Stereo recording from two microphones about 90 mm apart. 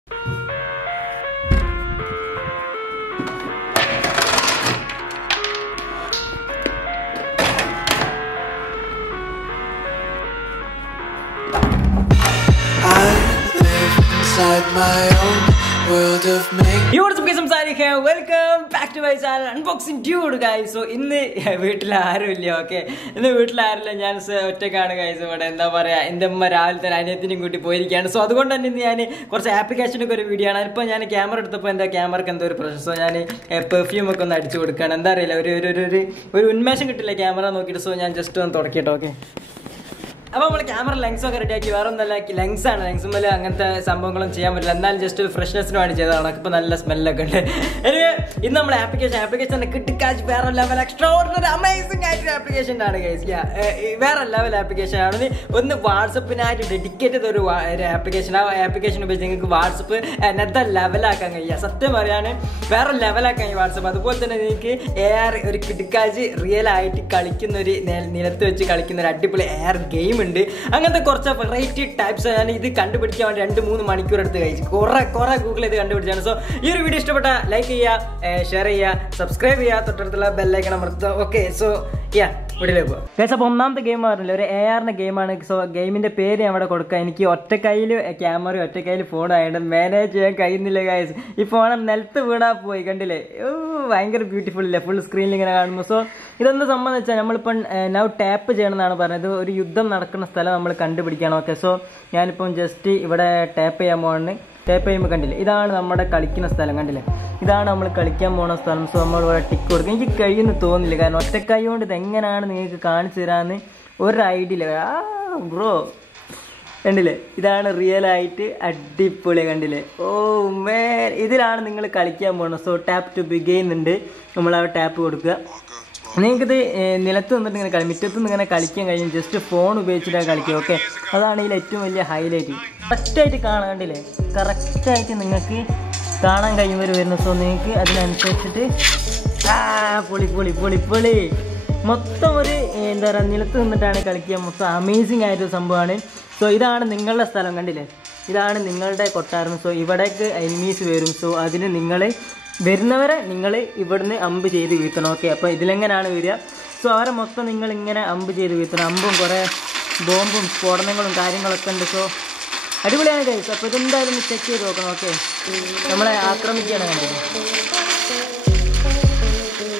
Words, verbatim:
Welcome back to my channel Unboxing Dude guys. So in the വീട്ടിൽ ആരുമില്ല okay ഇന്ന് വീട്ടിൽ ആരുമില്ല ഞാൻ ഒറ്റക്കാണ് ഗൈസ് ഇവിടെ എന്താ പറയാ എൻ്റെ അമ്മ രാവിലെ തന്നെ അനിയത്തിനും കൂട്ടി പോയിരിക്കുകയാണ് സോ അതുകൊണ്ട് തന്നെ ഇന്ന് ഞാൻ കുറച്ച് ആപ്ലിക്കേഷനൊക്കെ ഒരു വീഡിയോ ആണ് ഇപ്പോൾ ഞാൻ ക്യാമറ എടുത്തപ്പോൾ എൻ്റെ ക്യാമറക്ക് എന്തോ ഒരു പ്രശ്നം സോ ഞാൻ പെർഫ്യൂം ഒക്കെ ഒന്ന് അടിച്ചു കൊടുക്കുകയാണ് എന്താ അറിയില്ല ഒരു ഒരു ഒരു ഉന്മേഷം കിട്ടില്ല ക്യാമറ നോക്കിയിട്ട് സോ ഞാൻ ജസ്റ്റ് ഒന്ന് തുടക്കിട്ടോ ഓക്കെ അപ്പോൾ നമ്മൾ ക്യാമറ ലെൻസ് ഒക്കെ റെഡിയാക്കി വേറെ ഒന്നല്ല ലെൻസ് ആണ് ലെൻസും മേലെ അങ്ങനത്തെ സംഭവങ്ങളും ചെയ്യാൻ പറ്റില്ല എന്നാലും ജസ്റ്റ് ഒരു ഫ്രഷ്നെസ്സിന് വേണ്ടി ചെയ്തതാണ് ഇപ്പോൾ നല്ല സ്മെല്ലൊക്കെ ഉണ്ട് എനിക്ക് ഇന്ന് നമ്മുടെ ആപ്ലിക്കേഷൻ ആപ്ലിക്കേഷൻ കിട്ടിക്കാച്ച് വേറെ ലെവൽ എക്സ്ട്രാ ഓർഡിനറി അമേസിംഗ് ആയിട്ടൊരു ആപ്ലിക്കേഷൻ ആണ് ഗൈസ് വേറെ ലെവൽ ആപ്ലിക്കേഷൻ ആണ് ഒന്ന് വാട്സപ്പിനായിട്ട് ഡെഡിക്കേറ്റ് ചെയ്ത ഒരു ആപ്ലിക്കേഷൻ ആ ആപ്ലിക്കേഷൻ ഉപയോഗിച്ച് നിങ്ങൾക്ക് വാട്സപ്പ് നെത്ത ലെവലാക്കാൻ കഴിയുക സത്യം പറയാണ് വേറെ ലെവലാക്കാൻ കഴിയും വാട്സപ്പ് അതുപോലെ തന്നെ നിങ്ങൾക്ക് എ ആർ ഒരു കിട്ടിക്കാച്ച് റിയൽ ആയിട്ട് കളിക്കുന്ന ഒരു നിലത്ത് വെച്ച് കളിക്കുന്ന ഒരു അടിപൊളി എ ആർ ഗെയിം ഉണ്ട് അങ്ങനത്തെ കുറച്ച് വെറൈറ്റി ടൈപ്സ് ഞാൻ ഇത് കണ്ടുപിടിക്കാൻ വേണ്ടി രണ്ട് മൂന്ന് മണിക്കൂർ എടുത്ത് കഴിച്ചു കുറെ കുറെ ഗൂഗിൾ ചെയ്ത് കണ്ടുപിടിച്ചാണ് സോ ഈ ഒരു വീഡിയോ ഇഷ്ടപ്പെട്ട ലൈക്ക് ചെയ്യുക ഷെയർ ചെയ്യുക സബ്സ്ക്രൈബ് ചെയ്യുക തൊട്ടടുത്തുള്ള ബെല്ലൈക്കൺ അമർത്തുക ഓക്കെ സോ യാ വീട്ടിലേക്ക് പോകാം ഗൈസ് അപ്പോൾ ഒന്നാമത്തെ ഗെയിം പറഞ്ഞില്ല ഒരു എ ആറിൻ്റെ ഗെയിമാണ് സോ ഗെയിമിൻ്റെ പേര് ഞാൻ അവിടെ കൊടുക്കുക എനിക്ക് ഒറ്റ കയ്യിൽ ക്യാമറ ഒറ്റ കയ്യിൽ ഫോണായിട്ട് മാനേജ് ചെയ്യാൻ കഴിയുന്നില്ല ഗൈസ് ഈ ഫോൺ നിലത്ത് വീണാൽ പോയി കണ്ടില്ലേ ഭയങ്കര ബ്യൂട്ടിഫുൾ ഇല്ലേ ഫുൾ സ്ക്രീനിൽ ഇങ്ങനെ കാണുമ്പോൾ സോ ഇതെന്താ സംബന്ധിച്ചാൽ നമ്മളിപ്പം നൗ ടാപ്പ് ചെയ്യണമെന്നാണ് പറഞ്ഞത് ഒരു യുദ്ധം നടക്കുന്ന സ്ഥലം നമ്മൾ കണ്ടുപിടിക്കണം ഓക്കെ സോ ഞാനിപ്പം ജസ്റ്റ് ഇവിടെ ടാപ്പ് ചെയ്യാൻ പോകുന്നത് ടാപ്പ് ചെയ്യുമ്പോൾ കണ്ടില്ലേ ഇതാണ് നമ്മുടെ കളിക്കുന്ന സ്ഥലം കണ്ടില്ലേ ഇതാണ് നമ്മൾ കളിക്കാൻ പോകുന്ന സ്ഥലം സോ നമ്മൾ ഇവിടെ ടിക്ക് കൊടുക്കും എനിക്ക് കഴിയുമെന്ന് തോന്നുന്നില്ല കാരണം ഒറ്റക്കൈ കൊണ്ട് ഇത് എങ്ങനെയാണ് നിങ്ങൾക്ക് കാണിച്ചു തരാമെന്ന് ഒരു ഐഡിയ ഇല്ല ആ ബ്രോ കണ്ടില്ലേ ഇതാണ് റിയൽ ആയിട്ട് അടിപൊളി കണ്ടില്ലേ ഓ മേ ഇതിലാണ് നിങ്ങൾ കളിക്കാൻ പോകുന്നത് സോ ടാപ്പ് ടു ബിഗെയിൻ ഉണ്ട് നമ്മൾ ആ ടാപ്പ് കൊടുക്കുക നിങ്ങൾക്കിത് നിലത്ത് നിന്നിട്ട് ഇങ്ങനെ കളി മുറ്റത്ത് നിന്ന് ഇങ്ങനെ കളിക്കാൻ കഴിയും ജസ്റ്റ് ഫോൺ ഉപയോഗിച്ചിട്ടാണ് കളിക്കുക ഓക്കെ അതാണ് ഇതിൽ ഏറ്റവും വലിയ ഹൈലൈറ്റ് കറക്റ്റായിട്ട് കാണാൻ കണ്ടില്ലേ കറക്റ്റായിട്ട് നിങ്ങൾക്ക് കാണാൻ കഴിയുമ്പോൾ വരുന്ന സോ നിങ്ങൾക്ക് അതിനനുസരിച്ചിട്ട് ആ പൊളി പൊളി പൊളി പൊളി മൊത്തം ഒരു എന്താ പറയുക നിലത്ത് നിന്നിട്ടാണ് കളിക്കുക മൊത്തം അമേസിങ് ആയിട്ടൊരു സംഭവമാണ് സോ ഇതാണ് നിങ്ങളുടെ സ്ഥലം കണ്ടില്ലേ ഇതാണ് നിങ്ങളുടെ കൊട്ടാരം സോ ഇവിടേക്ക് എനിമീസ് വരും സോ അതിന് നിങ്ങൾ വരുന്നവരെ നിങ്ങൾ ഇവിടുന്ന് അമ്പ് ചെയ്ത് വീഴ്ത്തണം ഓക്കെ അപ്പോൾ ഇതിലെങ്ങനെയാണ് വരിക സോ അവരെ മൊത്തം നിങ്ങളിങ്ങനെ അമ്പ് ചെയ്ത് വീഴ്ത്തണം അമ്പും കുറേ ബോംബും സ്ഫോടനങ്ങളും കാര്യങ്ങളൊക്കെ ഉണ്ട് സോ അടിപൊളിയാണ് ഗൈസ് അപ്പോൾ ഇതെന്തായാലും ചെക്ക് ചെയ്ത് നോക്കണം ഓക്കെ നമ്മളെ ആക്രമിക്കുകയാണ് കണ്ടത്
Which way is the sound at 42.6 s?
Centre (ahead or behind).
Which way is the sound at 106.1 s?
15° left (ahead or behind).